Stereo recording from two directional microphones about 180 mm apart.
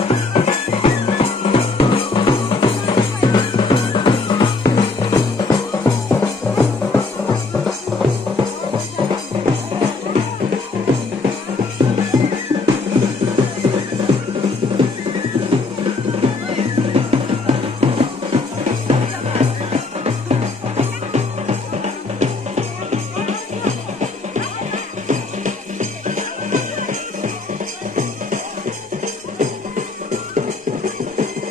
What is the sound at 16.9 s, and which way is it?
Music, 35° right (ahead or behind).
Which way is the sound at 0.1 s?
35° left (ahead or behind).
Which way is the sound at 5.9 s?
15° left (ahead or behind).